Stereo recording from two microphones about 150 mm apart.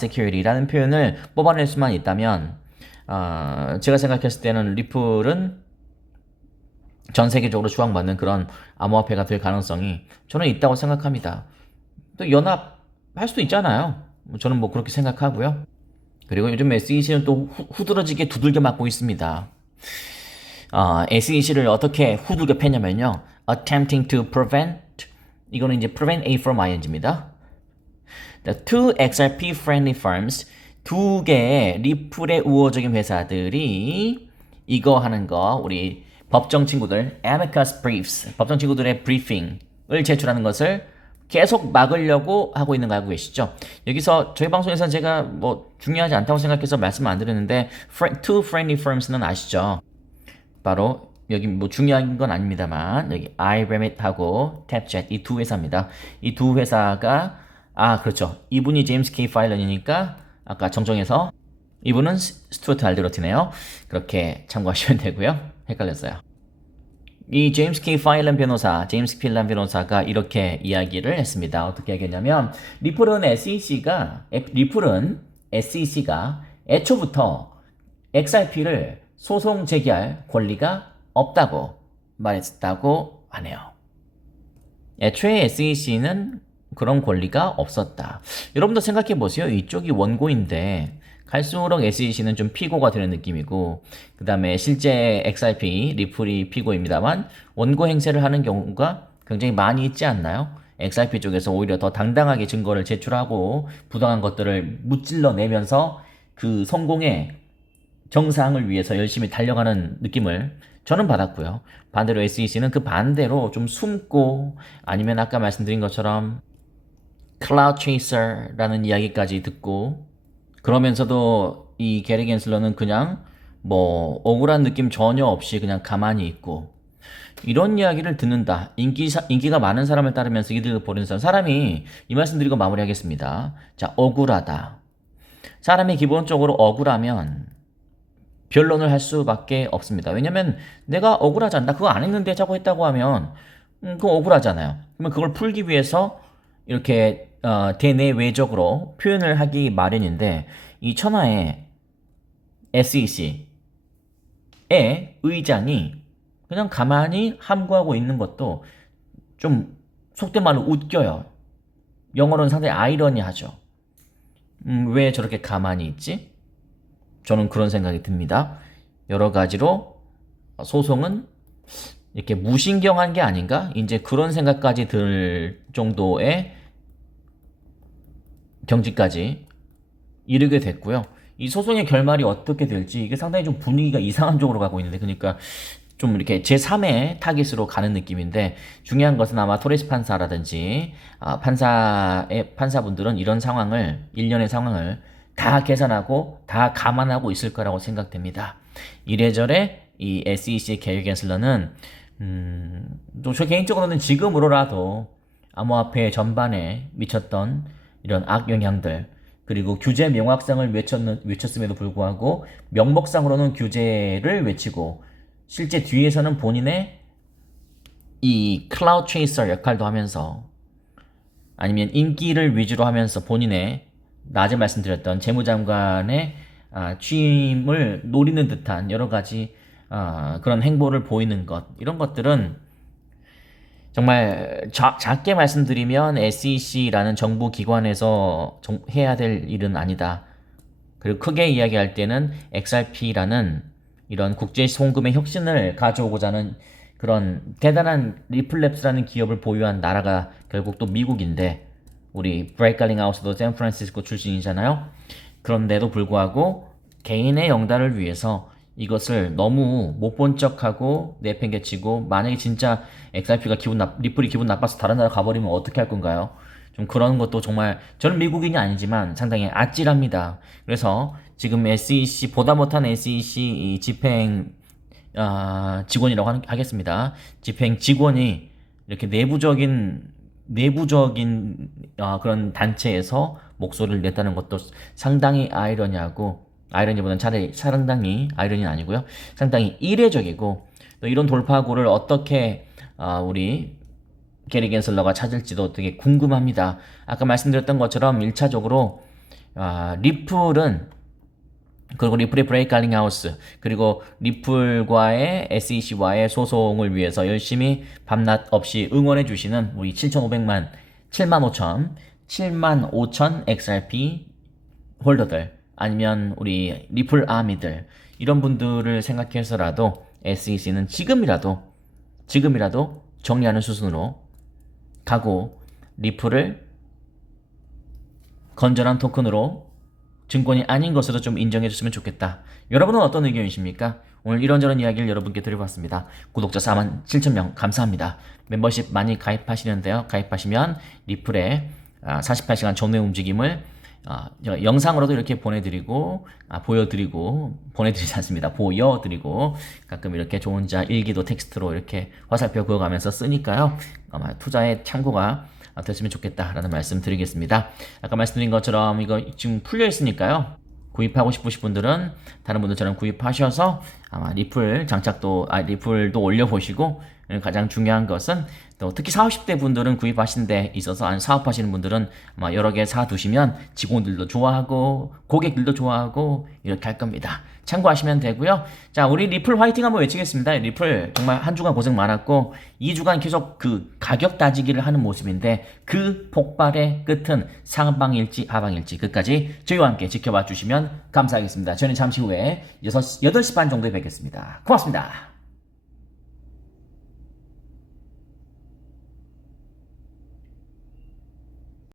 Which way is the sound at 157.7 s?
15° left (ahead or behind).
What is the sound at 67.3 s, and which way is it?
Speech, 5° left (ahead or behind).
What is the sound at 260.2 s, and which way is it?
Speech, 5° left (ahead or behind).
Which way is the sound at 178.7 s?
Centre (ahead or behind).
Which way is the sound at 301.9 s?
Centre (ahead or behind).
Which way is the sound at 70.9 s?
Centre (ahead or behind).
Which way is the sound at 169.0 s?
5° right (ahead or behind).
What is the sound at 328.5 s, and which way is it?
Speech, centre (ahead or behind).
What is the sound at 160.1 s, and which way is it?
Speech, 10° left (ahead or behind).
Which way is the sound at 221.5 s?
Centre (ahead or behind).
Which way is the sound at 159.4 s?
15° left (ahead or behind).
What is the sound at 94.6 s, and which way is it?
Speech, 5° left (ahead or behind).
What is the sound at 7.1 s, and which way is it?
A man's voice, centre (ahead or behind).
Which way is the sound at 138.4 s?
5° left (ahead or behind).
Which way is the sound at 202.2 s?
15° left (ahead or behind).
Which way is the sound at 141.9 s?
10° right (ahead or behind).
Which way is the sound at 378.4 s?
5° left (ahead or behind).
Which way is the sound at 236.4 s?
Centre (ahead or behind).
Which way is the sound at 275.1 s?
Centre (ahead or behind).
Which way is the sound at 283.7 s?
5° right (ahead or behind).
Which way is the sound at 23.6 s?
Centre (ahead or behind).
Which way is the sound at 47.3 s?
5° right (ahead or behind).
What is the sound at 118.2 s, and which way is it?
Speech, 5° right (ahead or behind).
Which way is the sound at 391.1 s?
20° left (ahead or behind).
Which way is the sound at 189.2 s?
10° left (ahead or behind).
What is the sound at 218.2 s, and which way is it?
Speech, centre (ahead or behind).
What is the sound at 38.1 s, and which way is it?
Speech, 10° left (ahead or behind).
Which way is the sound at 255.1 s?
Centre (ahead or behind).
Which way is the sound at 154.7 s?
10° right (ahead or behind).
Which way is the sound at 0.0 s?
Centre (ahead or behind).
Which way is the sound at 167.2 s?
Centre (ahead or behind).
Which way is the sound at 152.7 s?
10° right (ahead or behind).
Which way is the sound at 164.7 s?
5° left (ahead or behind).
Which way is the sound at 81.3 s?
5° left (ahead or behind).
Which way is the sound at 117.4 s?
5° right (ahead or behind).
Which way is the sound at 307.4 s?
Centre (ahead or behind).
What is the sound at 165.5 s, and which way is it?
Speech, centre (ahead or behind).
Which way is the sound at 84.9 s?
5° left (ahead or behind).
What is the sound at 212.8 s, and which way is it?
Speech, 20° left (ahead or behind).